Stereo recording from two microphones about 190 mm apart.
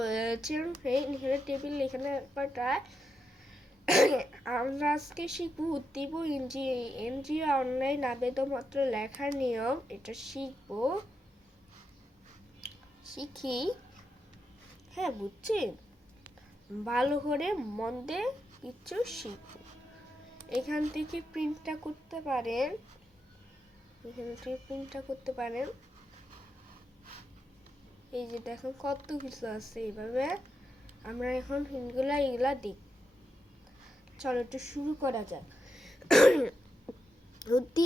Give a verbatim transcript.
এখানে টেবিল এখানে কয়টা আমরা আজকে শিখব উদ্দীপ এনজিও এনজিও অনলাইন আবেদনপত্র লেখার নিয়ম এটা শিখব শিখি হ্যাঁ বুঝছেন ভালো করে মন দিয়ে কিছু শিখব এখান থেকে প্রিন্টটা করতে পারেন এখান থেকে প্রিন্টটা করতে পারেন এই যে দেখুন কত কিছু আছে এইভাবে আমরা এখন এগুলা এগুলা দিই চলো একটু শুরু করা যাক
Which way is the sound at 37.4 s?
20° left (ahead or behind).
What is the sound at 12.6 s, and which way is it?
Squish, centre (ahead or behind).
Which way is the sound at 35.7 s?
Centre (ahead or behind).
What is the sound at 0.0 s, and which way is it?
Child singing, centre (ahead or behind).